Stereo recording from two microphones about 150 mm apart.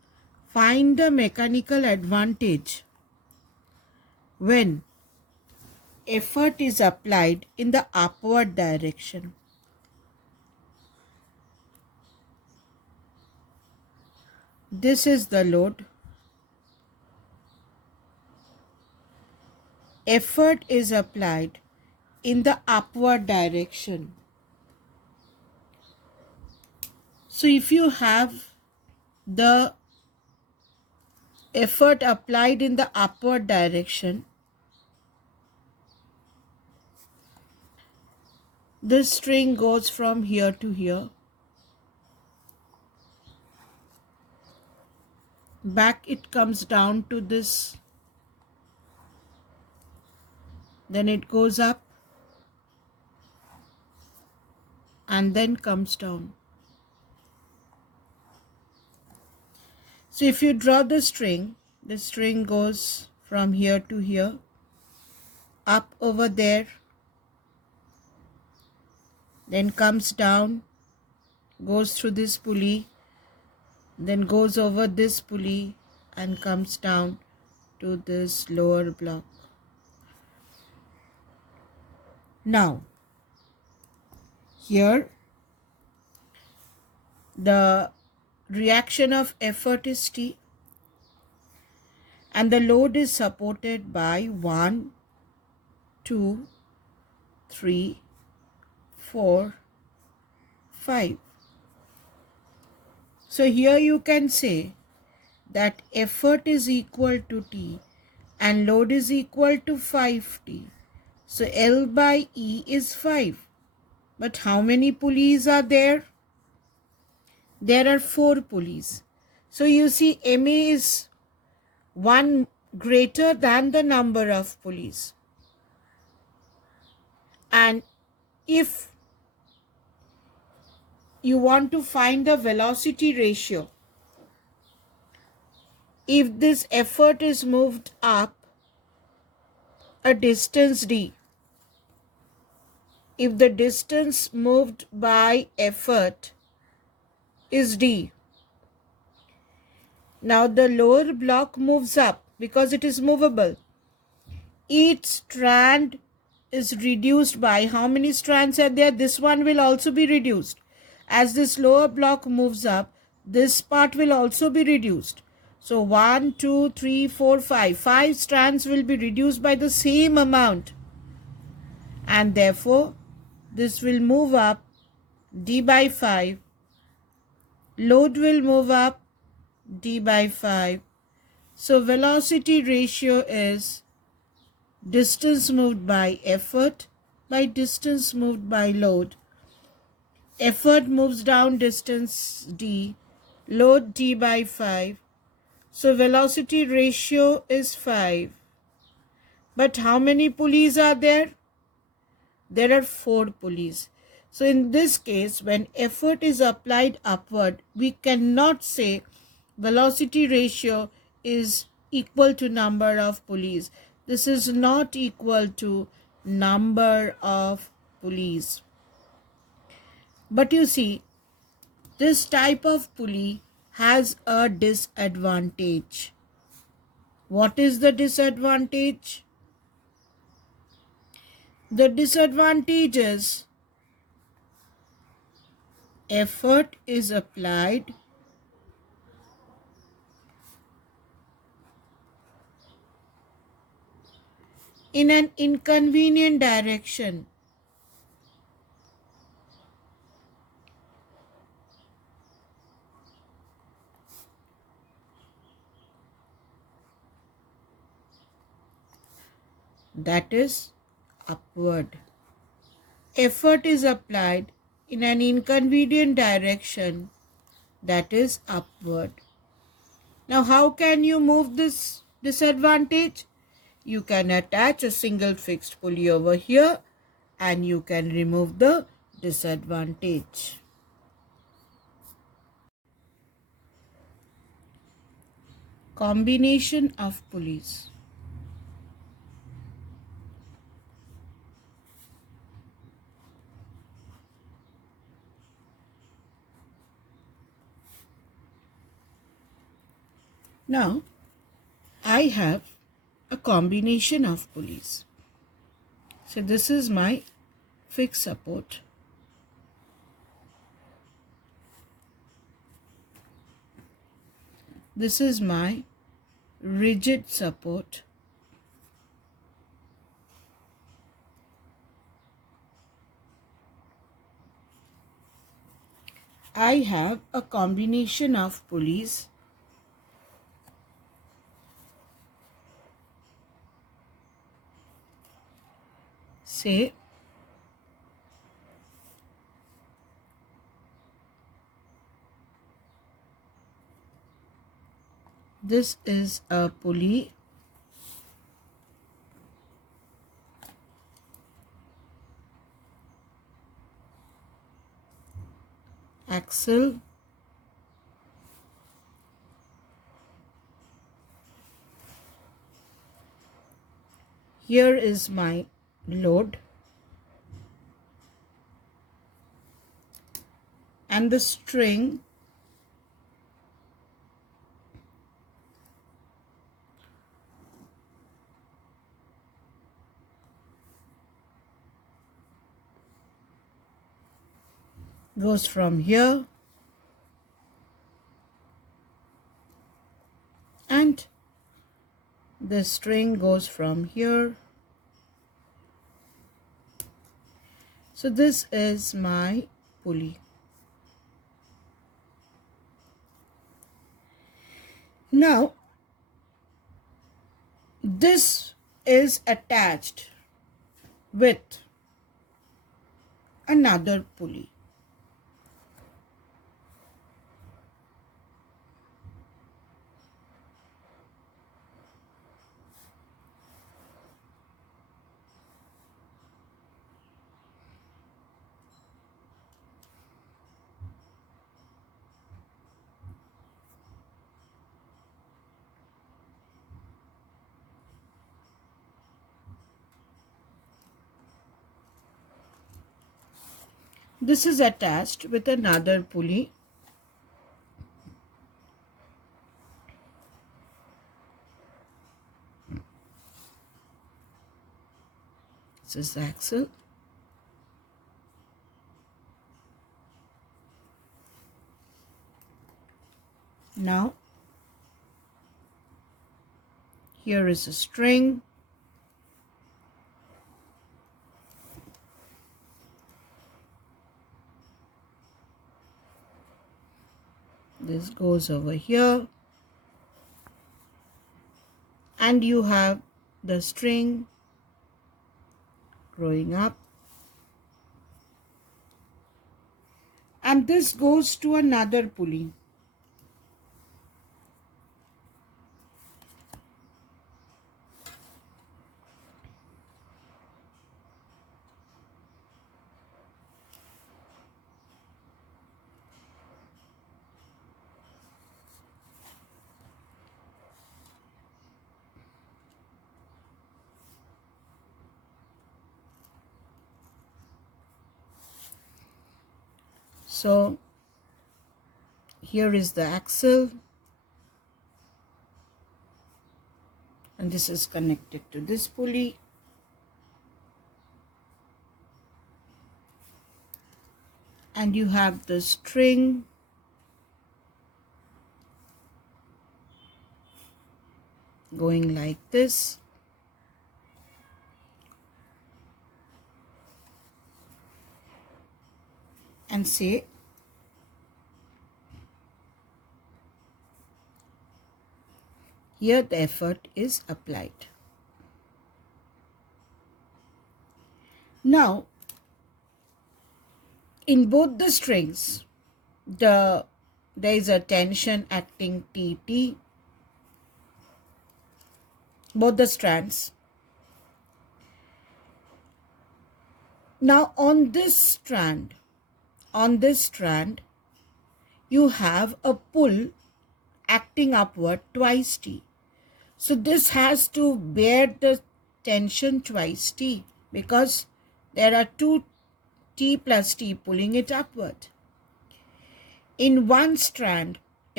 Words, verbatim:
Find the mechanical advantage when effort is applied in the upward direction. This is the load. Effort is applied in the upward direction. So if you have the effort applied in the upward direction, this string goes from here to here, back it comes down to this, then it goes up and then comes down. So if you draw the string, the string goes from here to here, up over there, then comes down, goes through this pulley, then goes over this pulley and comes down to this lower block. Now, here the reaction of effort is T and the load is supported by one, two, three, four, five. So here you can say that effort is equal to T and load is equal to five T. So L by E is five. But how many pulleys are there? There are four pulleys. So you see M A is one greater than the number of pulleys. And if you want to find the velocity ratio, if this effort is moved up a distance D, if the distance moved by effort is D, now the lower block moves up because it is movable. Each strand is reduced by how many strands are there? This one will also be reduced. As this lower block moves up, this part will also be reduced. So one, two, three, four, five. Five strands will be reduced by the same amount. And therefore, this will move up D by five Load will move up d by five. So velocity ratio is distance moved by effort by distance moved by load. Effort moves down distance d, load d by five. So velocity ratio is five. But how many pulleys are there? There are four pulleys. So in this case, when effort is applied upward, we cannot say velocity ratio is equal to number of pulleys. This is not equal to number of pulleys. But you see, this type of pulley has a disadvantage. What is the disadvantage? The disadvantage is effort is applied in an inconvenient direction. That is upward. Effort is applied in an inconvenient direction, that is upward. Now how can you move this disadvantage? You can attach a single fixed pulley over here and you can remove the disadvantage. Combination of pulleys. Now, I have a combination of pulleys. So this is my fixed support. This is my rigid support. I have a combination of pulleys say this is a pulley axle here is my load and the string goes from here and the string goes from here. So this is my pulley. Now this is attached with another pulley. This is attached with another pulley. This is the axle. Now, here is a string. This goes over here and you have the string growing up and this goes to another pulley. So here is the axle and this is connected to this pulley. And you have the string going like this. And say here the effort is applied. Now in both the strings the there is a tension acting T T, both the strands. Now on this strand On this strand, you have a pull acting upward twice T. So this has to bear the tension twice T because there are two T plus T pulling it upward. In one strand,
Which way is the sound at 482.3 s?
60° left (ahead or behind).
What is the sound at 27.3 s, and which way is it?
Speech, 50° left (ahead or behind).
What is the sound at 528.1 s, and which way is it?
Speech, 45° left (ahead or behind).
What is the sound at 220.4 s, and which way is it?
Speech, 60° left (ahead or behind).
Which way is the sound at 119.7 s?
90° left.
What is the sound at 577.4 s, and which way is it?
Speech, 65° left (ahead or behind).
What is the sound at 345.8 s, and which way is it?
Speech, 65° left (ahead or behind).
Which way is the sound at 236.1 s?
60° left (ahead or behind).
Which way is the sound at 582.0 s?
65° left (ahead or behind).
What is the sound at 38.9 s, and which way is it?
Speech, 50° left (ahead or behind).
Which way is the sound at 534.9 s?
55° left (ahead or behind).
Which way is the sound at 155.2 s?
65° left (ahead or behind).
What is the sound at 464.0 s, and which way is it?
Speech, 50° left (ahead or behind).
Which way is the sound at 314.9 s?
65° left (ahead or behind).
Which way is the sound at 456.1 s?
65° left (ahead or behind).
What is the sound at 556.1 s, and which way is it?
A woman's voice, 75° left (ahead or behind).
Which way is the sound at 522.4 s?
65° left (ahead or behind).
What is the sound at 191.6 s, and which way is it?
Speech, 65° left (ahead or behind).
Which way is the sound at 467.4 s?
65° left (ahead or behind).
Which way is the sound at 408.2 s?
75° left (ahead or behind).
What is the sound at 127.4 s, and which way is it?
Speech, 65° left (ahead or behind).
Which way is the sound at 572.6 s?
70° left (ahead or behind).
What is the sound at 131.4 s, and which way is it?
A woman's voice, 60° left (ahead or behind).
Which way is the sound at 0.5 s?
60° left (ahead or behind).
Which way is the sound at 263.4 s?
70° left (ahead or behind).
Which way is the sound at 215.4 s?
55° left (ahead or behind).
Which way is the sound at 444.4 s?
55° left (ahead or behind).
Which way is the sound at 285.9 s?
70° left (ahead or behind).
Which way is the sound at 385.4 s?
70° left (ahead or behind).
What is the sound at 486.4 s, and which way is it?
Speech, 60° left (ahead or behind).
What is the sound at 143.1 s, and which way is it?
A woman's voice, 75° left (ahead or behind).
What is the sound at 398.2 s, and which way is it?
Speech, 80° left.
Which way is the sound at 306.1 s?
55° left (ahead or behind).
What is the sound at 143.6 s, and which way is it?
Speech, 90° left.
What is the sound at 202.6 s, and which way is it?
A woman's voice, 55° left (ahead or behind).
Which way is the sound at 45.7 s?
50° left (ahead or behind).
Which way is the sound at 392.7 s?
65° left (ahead or behind).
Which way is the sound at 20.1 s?
60° left (ahead or behind).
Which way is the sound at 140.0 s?
60° left (ahead or behind).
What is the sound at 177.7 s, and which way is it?
A woman's voice, 60° left (ahead or behind).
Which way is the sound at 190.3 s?
60° left (ahead or behind).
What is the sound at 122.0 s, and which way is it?
A woman's voice, 75° left (ahead or behind).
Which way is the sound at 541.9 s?
65° left (ahead or behind).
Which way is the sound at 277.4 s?
70° left (ahead or behind).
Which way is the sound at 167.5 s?
65° left (ahead or behind).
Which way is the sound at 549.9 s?
50° left (ahead or behind).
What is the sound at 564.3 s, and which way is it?
A woman's voice, 75° left (ahead or behind).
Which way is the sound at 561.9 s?
55° left (ahead or behind).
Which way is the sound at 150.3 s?
65° left (ahead or behind).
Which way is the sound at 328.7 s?
55° left (ahead or behind).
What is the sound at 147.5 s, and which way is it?
Speech, 85° left.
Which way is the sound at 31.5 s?
60° left (ahead or behind).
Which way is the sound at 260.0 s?
75° left (ahead or behind).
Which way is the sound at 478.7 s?
70° left (ahead or behind).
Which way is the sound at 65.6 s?
65° left (ahead or behind).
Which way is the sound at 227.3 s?
65° left (ahead or behind).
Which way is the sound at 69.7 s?
65° left (ahead or behind).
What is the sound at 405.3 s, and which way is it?
Speech, 70° left (ahead or behind).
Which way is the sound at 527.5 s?
65° left (ahead or behind).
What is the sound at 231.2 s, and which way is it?
Speech, 65° left (ahead or behind).